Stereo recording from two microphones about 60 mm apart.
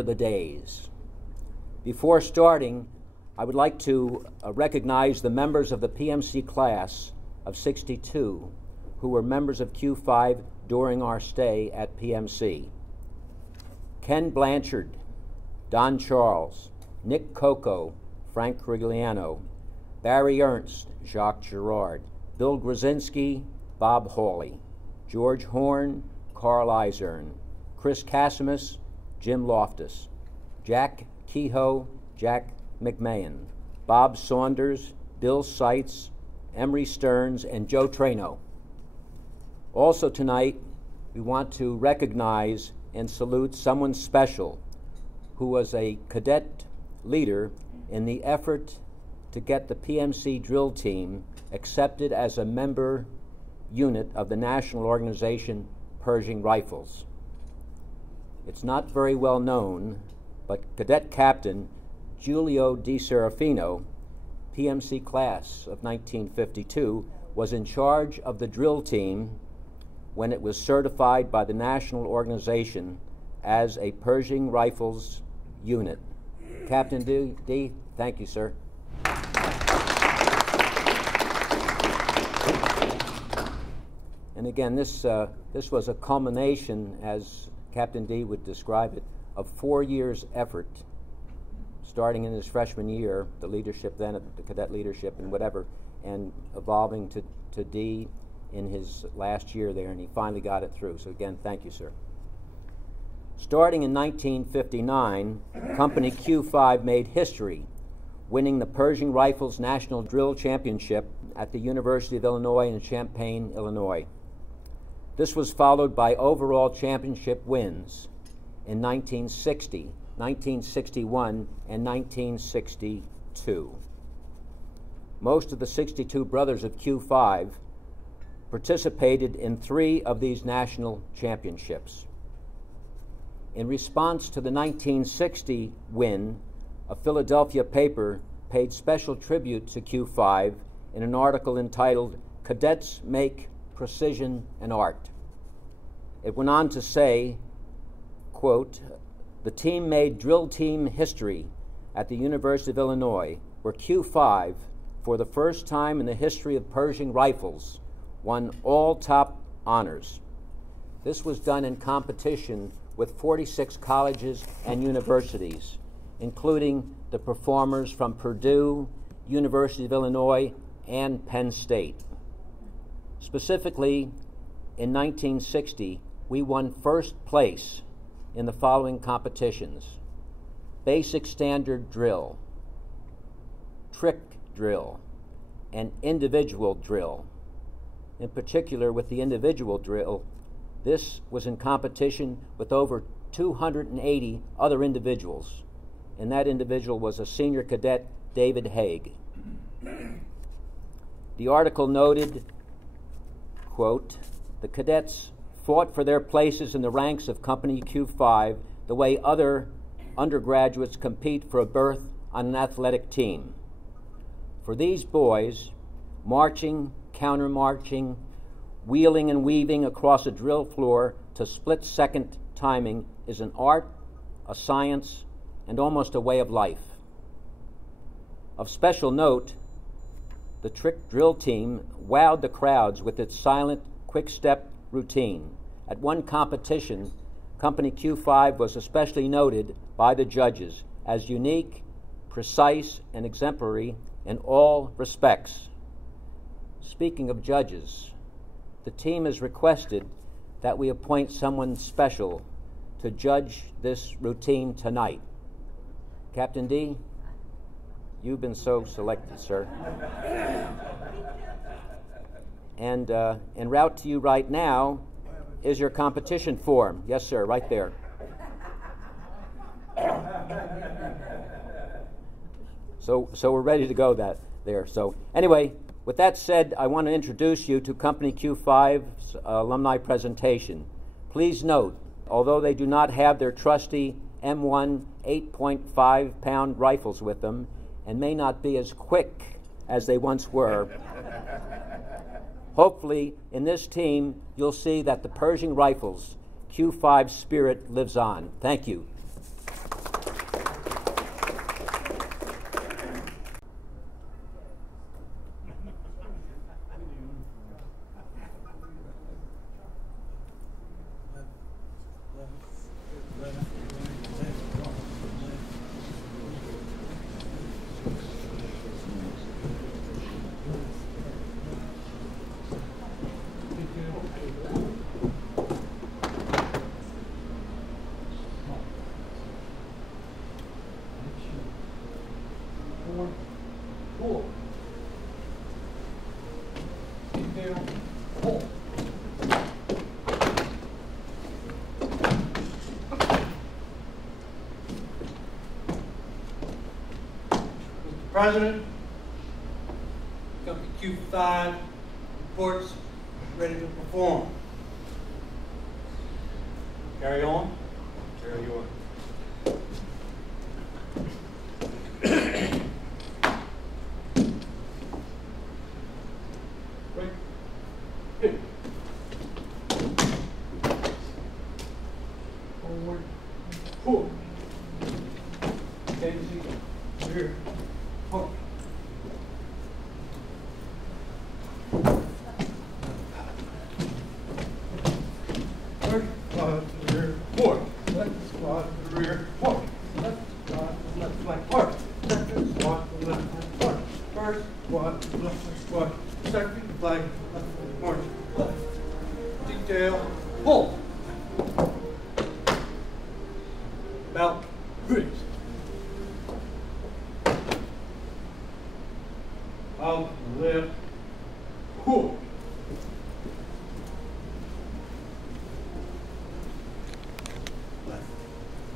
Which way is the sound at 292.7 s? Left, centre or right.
Left.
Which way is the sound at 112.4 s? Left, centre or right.
Left.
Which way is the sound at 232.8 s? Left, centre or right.
Left.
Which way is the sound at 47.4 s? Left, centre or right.
Left.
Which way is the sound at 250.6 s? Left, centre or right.
Left.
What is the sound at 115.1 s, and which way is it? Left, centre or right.
Speech, left.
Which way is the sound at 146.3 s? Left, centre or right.
Left.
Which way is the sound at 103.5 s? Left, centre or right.
Left.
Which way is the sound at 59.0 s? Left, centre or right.
Left.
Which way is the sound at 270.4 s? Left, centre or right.
Left.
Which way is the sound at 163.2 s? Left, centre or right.
Left.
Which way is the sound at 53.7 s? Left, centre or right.
Left.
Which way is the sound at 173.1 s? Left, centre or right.
Left.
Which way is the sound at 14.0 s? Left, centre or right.
Left.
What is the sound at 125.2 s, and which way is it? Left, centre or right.
Speech, left.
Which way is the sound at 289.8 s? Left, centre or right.
Left.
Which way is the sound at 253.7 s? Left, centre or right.
Left.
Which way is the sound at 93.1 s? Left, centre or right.
Left.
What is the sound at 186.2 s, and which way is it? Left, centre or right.
A man's voice, left.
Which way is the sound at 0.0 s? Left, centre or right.
Left.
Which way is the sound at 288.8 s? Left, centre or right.
Left.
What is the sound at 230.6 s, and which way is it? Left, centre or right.
A man's voice, left.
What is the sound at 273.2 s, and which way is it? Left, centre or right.
A man's voice, left.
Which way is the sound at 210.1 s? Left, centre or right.
Left.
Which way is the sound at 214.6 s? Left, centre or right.
Left.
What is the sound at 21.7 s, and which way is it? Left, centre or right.
Speech, left.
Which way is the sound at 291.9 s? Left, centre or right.
Centre.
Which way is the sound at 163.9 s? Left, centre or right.
Left.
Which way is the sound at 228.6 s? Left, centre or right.
Left.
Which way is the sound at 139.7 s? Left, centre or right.
Left.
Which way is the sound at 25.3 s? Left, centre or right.
Left.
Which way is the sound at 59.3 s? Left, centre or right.
Left.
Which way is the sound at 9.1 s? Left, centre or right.
Left.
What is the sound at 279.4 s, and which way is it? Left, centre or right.
Speech, centre.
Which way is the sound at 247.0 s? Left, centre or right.
Left.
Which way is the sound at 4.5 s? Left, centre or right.
Left.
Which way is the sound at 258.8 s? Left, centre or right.
Left.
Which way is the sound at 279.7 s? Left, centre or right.
Left.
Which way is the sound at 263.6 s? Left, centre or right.
Left.